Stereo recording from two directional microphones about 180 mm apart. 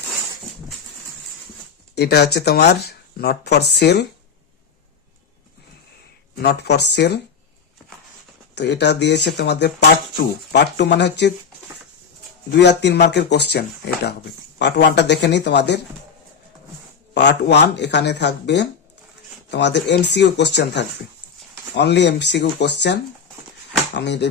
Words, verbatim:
এটা হচ্ছে তোমার not for sale, not for sale. তো এটা দিয়েছে তোমাদের পার্ট টু। পার্ট টু মানে হচ্ছে দুই আর তিন মার্কের কোশ্চেন এটা হবে। পার্ট ওয়ানটা দেখে নিই তোমাদের। পার্ট ওয়ান এখানে থাকবে তোমাদের এমসিকিউ কোশ্চেন থাকবে, অনলি এমসিকিউ কোশ্চেন। আমি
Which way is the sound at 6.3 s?
65° left (ahead or behind).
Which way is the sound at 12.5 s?
70° left (ahead or behind).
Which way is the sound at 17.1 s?
70° left (ahead or behind).